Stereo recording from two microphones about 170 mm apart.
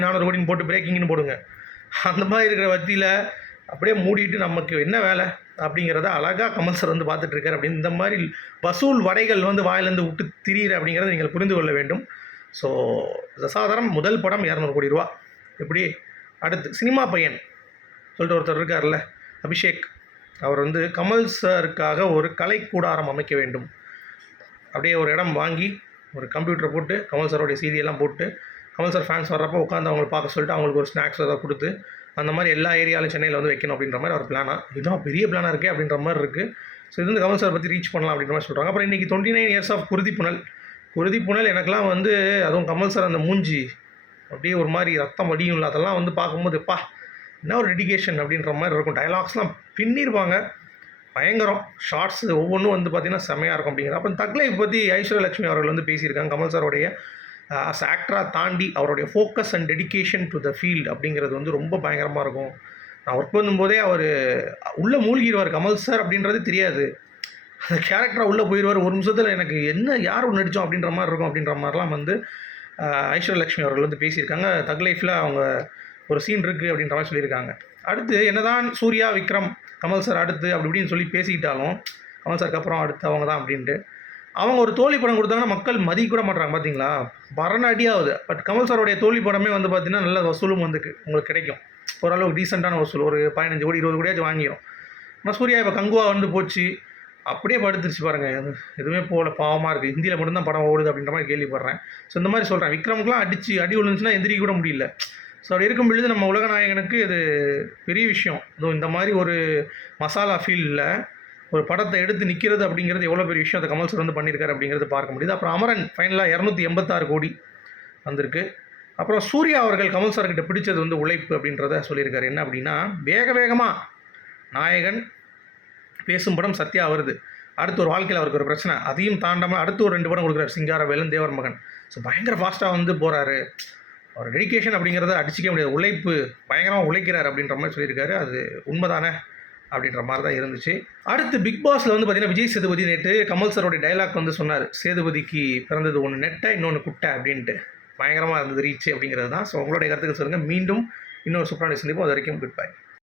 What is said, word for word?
நானூறு கோடின்னு போட்டு பிரேக்கிங்னு போடுங்க. அந்த மாதிரி இருக்கிற வத்தியில் அப்படியே மூடிட்டு நமக்கு என்ன வேலை அப்படிங்கிறத அழகாக கமல் சார் வந்து பார்த்துட்ருக்கார். அப்படின்னு இந்த மாதிரி வசூல் வடைகள் வந்து வாயிலேருந்து விட்டு திரியிற அப்படிங்கிறத நீங்கள் புரிந்து கொள்ள வேண்டும். ஸோ தசாவதாரம் முதல் படம் இரநூறு கோடி ரூபா. எப்படி அடுத்து சினிமா பையன் சொல்லிட்டு ஒருத்தர் இருக்கார்ல அபிஷேக், அவர் வந்து கமல் சாருக்காக ஒரு கலை கூடாரம் அமைக்க வேண்டும். அப்படியே ஒரு இடம் வாங்கி ஒரு கம்ப்யூட்டரை போட்டு கமல் சாரோடைய சீரியெல்லாம் போட்டு கமல் சார் ஃபேன்ஸ் வர்றப்போ உட்காந்து அவங்களை பார்க்க சொல்லிட்டு அவங்களுக்கு ஒரு ஸ்நாக்ஸ் ஏதாவது கொடுத்து அந்த மாதிரி எல்லா ஏரியாவிலும் சென்னையில் வந்து வைக்கணும் அப்படின்ற மாதிரி ஒரு பிளானாக, இதுதான் பெரிய பிளானாக இருக்குது அப்படின்ற மாதிரி இருக்குது. ஸோ இது வந்து கமல் சார் பற்றி ரீச் பண்ணலாம் அப்படின்ற மாதிரி சொல்கிறாங்க. அப்புறம் இன்றைக்கி twenty nine years of Kuruthipunal. Kuruthipunal எனக்கெலாம் வந்து அதுவும் கமல் சார் அந்த மூஞ்சி அப்படியே ஒரு மாதிரி ரத்தம் வடியும் இல்லை, அதெல்லாம் வந்து பார்க்கும்போது எப்பா என்ன ஒரு டெடிகேஷன் அப்படின்ற மாதிரி இருக்கும். டைலாக்ஸ்லாம் பின்னிருப்பாங்க, பயங்கரம். ஷார்ட்ஸ் ஒவ்வொன்றும் வந்து பார்த்திங்கன்னா செம்மையாக இருக்கும் அப்படிங்கிற. அப்புறம் தக் லைஃப் பற்றி ஐஸ்வர்யா லட்சுமி அவர்கள் வந்து பேசியிருக்காங்க. கமல் சாரோடைய அஸ் ஆக்டராக தாண்டி அவருடைய focus and dedication to the field அப்படிங்கிறது வந்து ரொம்ப பயங்கரமாக இருக்கும். நான் ஒர்க் பண்ணும்போதே அவர் உள்ளே மூழ்கிடுவார். கமல் சார் அப்படின்றது தெரியாது, அந்த கேரக்டராக உள்ளே போயிடுவார். ஒரு நிமிஷத்தில் எனக்கு என்ன யார் ஒன்று நடித்தோம் அப்படின்ற மாதிரி இருக்கும். அப்படின்ற மாதிரிலாம் வந்து ஐஸ்வர்யா லட்சுமி அவர்கள் வந்து பேசியிருக்காங்க. தக் லைஃப்பில் அவங்க ஒரு சீன் இருக்குது அப்படின்ற மாதிரி சொல்லியிருக்காங்க. அடுத்து என்னதான் சூர்யா விக்ரம் கமல் சார் அடுத்து அப்படி இப்படின்னு சொல்லி பேசிக்கிட்டாலும் கமல் சாருக்கு அப்புறம் அடுத்து அவங்க தான் அப்படின்ட்டு அவங்க ஒரு தோழி படம் கொடுத்தாங்கன்னா மக்கள் மதிக்க கூட மாட்டாங்க. பார்த்தீங்களா, பரண அடியாகுது. பட் கமல் சாரோடைய தோழி படமே வந்து பார்த்திங்கன்னா நல்ல வசூலும் வந்து உங்களுக்கு கிடைக்கும். ஓரளவுக்கு டீசெண்டான வசூல், ஒரு பதினஞ்சு கோடி இருபது கோடியாச்சும் வாங்கிடும். ஆனால் சூர்யா இப்போ கங்குவா வந்து போச்சு, அப்படியே படுத்துருச்சு பாருங்கள். அது எதுவுமே போகல, பாவமாக இருக்குது. ஹிந்தியில் மட்டும்தான் படம் ஓடுது அப்படின்ற மாதிரி கேள்விப்படுறேன். ஸோ இந்த மாதிரி சொல்கிறேன். விக்ரமுக்குலாம் அடிச்சு அடி விழுந்துச்சுன்னா எந்திரிக்க கூட முடியல. ஸோ அப்படி இருக்கும் பொழுது நம்ம உலகநாயகனுக்கு இது பெரிய விஷயம். அதுவும் இந்த மாதிரி ஒரு மசாலா ஃபீல்டில் ஒரு படத்தை எடுத்து நிற்கிறது அப்படிங்கிறது எவ்வளோ பெரிய விஷயம் அதை கமல் சார் வந்து பண்ணியிருக்காரு அப்படிங்கிறது பார்க்க முடியுது. அப்புறம் அமரன் ஃபைனலாக இரநூத்தி எண்பத்தாறு கோடி வந்திருக்கு. அப்புறம் சூர்யா அவர்கள் கமல் சார்கிட்ட பிடிச்சது வந்து உழைப்பு அப்படின்றத சொல்லியிருக்காரு. என்ன அப்படின்னா, வேக வேகமாக நாயகன் பேசும் படம் சத்யா வருது, அடுத்து ஒரு வாழ்க்கையில் அவருக்கு ஒரு பிரச்சனை, அதையும் தாண்டாமல் அடுத்து ஒரு ரெண்டு படம் கொடுக்குறாரு, சிங்காரவேலன் தேவர் மகன். ஸோ பயங்கர ஃபாஸ்ட்டாக வந்து போகிறாரு. அவர் டெடிகேஷன் அப்படிங்கிறத அடிச்சிக்க முடியாது, உழைப்பு பயங்கரமாக உழைக்கிறார் அப்படின்ற மாதிரி சொல்லியிருக்காரு. அது உண்மைதானே அப்படின்ற மாதிரி தான் இருந்துச்சு. அடுத்து பிக் பாஸில் வந்து பார்த்திங்கன்னா விஜய் சேதுபதி நேற்று கமல் சாரோடைய டைலாக் வந்து சொன்னார். சேதுபதிக்கு பிறந்தது ஒன்று நெட்டை இன்னொன்று குட்டை அப்படின்ட்டு. பயங்கரமாக இருந்தது ரீச் அப்படிங்கிறது தான். ஸோ உங்களுடைய கருத்துக்கு சொல்லுங்கள். மீண்டும் இன்னொரு சூப்பரான சந்திப்போம். அது வரைக்கும் குட் பை.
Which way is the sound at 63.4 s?
40° right (ahead or behind).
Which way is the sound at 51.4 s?
40° right (ahead or behind).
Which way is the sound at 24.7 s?
35° right (ahead or behind).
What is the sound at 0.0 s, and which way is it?
A man's voice, 35° right (ahead or behind).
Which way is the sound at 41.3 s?
40° right (ahead or behind).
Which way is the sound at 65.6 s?
40° right (ahead or behind).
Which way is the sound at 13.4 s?
35° right (ahead or behind).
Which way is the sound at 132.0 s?
35° right (ahead or behind).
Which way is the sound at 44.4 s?
40° right (ahead or behind).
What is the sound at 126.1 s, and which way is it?
A man's voice, 30° right (ahead or behind).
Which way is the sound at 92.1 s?
35° right (ahead or behind).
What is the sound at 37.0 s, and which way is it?
A man's voice, 35° right (ahead or behind).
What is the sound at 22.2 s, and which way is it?
A man's voice, 35° right (ahead or behind).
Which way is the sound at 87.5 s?
40° right (ahead or behind).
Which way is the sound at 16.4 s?
35° right (ahead or behind).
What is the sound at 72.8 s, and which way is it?
Speech, 35° right (ahead or behind).